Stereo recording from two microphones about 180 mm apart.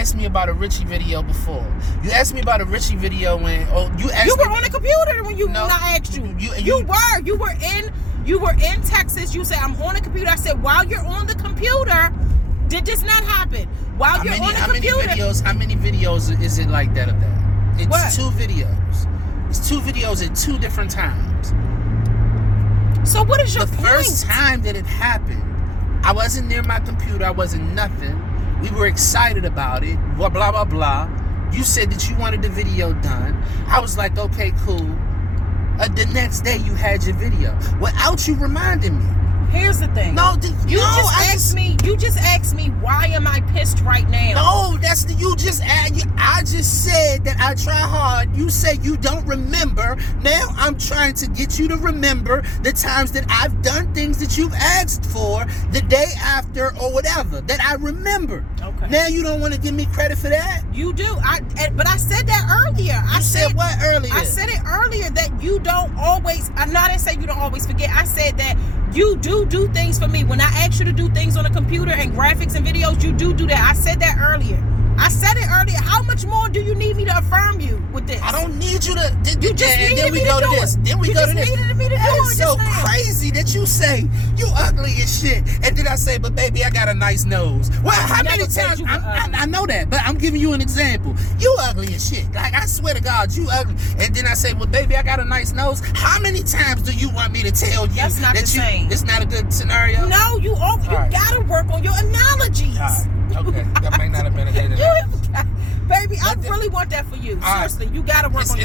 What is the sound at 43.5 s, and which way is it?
A woman's voice, 25° left (ahead or behind).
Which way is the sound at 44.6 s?
20° right (ahead or behind).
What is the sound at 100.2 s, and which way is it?
Speech, 25° left (ahead or behind).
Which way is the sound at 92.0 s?
15° right (ahead or behind).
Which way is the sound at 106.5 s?
25° left (ahead or behind).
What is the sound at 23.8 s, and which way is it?
Speech, 20° right (ahead or behind).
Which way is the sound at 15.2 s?
20° right (ahead or behind).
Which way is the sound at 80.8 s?
20° right (ahead or behind).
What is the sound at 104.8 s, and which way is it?
Speech, 25° left (ahead or behind).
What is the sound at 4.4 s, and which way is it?
Speech, 25° left (ahead or behind).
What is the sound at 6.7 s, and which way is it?
Speech, 25° left (ahead or behind).